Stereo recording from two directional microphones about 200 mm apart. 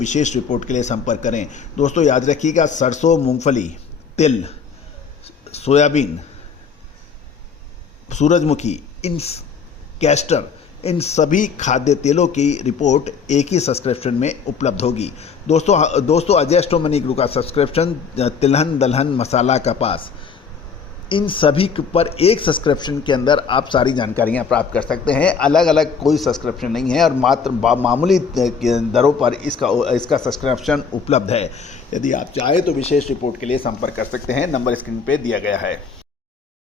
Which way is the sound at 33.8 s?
65° left (ahead or behind).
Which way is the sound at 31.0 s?
30° left (ahead or behind).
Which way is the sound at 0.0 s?
35° left (ahead or behind).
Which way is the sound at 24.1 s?
10° left (ahead or behind).